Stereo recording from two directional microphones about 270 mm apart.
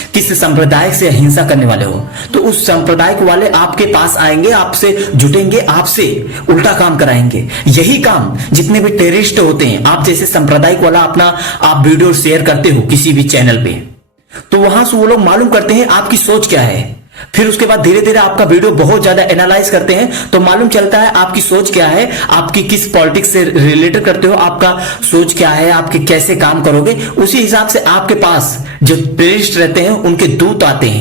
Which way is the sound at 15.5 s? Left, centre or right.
Right.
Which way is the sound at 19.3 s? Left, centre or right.
Right.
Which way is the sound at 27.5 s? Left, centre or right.
Right.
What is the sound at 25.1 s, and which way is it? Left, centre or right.
A woman's voice, right.